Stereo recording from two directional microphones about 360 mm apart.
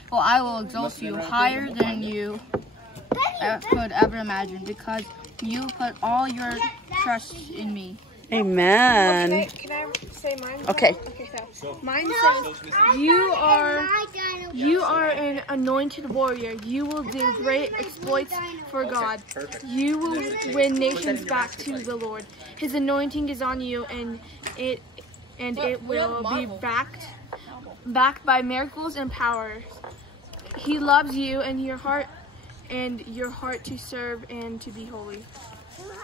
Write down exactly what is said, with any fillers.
Well, I will exalt you higher than you could ever imagine, because you put all your trust in me. Amen. Okay, can I say mine? Okay. Okay, so mine says, you are, you are an anointed warrior. You will do great exploits for God. You will win nations back to the Lord. His anointing is on you, and it and it will be backed backed by miracles and powers. He loves you and your heart and your heart to serve and to be holy.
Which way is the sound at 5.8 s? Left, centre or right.
Centre.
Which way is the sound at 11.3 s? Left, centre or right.
Left.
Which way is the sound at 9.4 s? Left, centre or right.
Centre.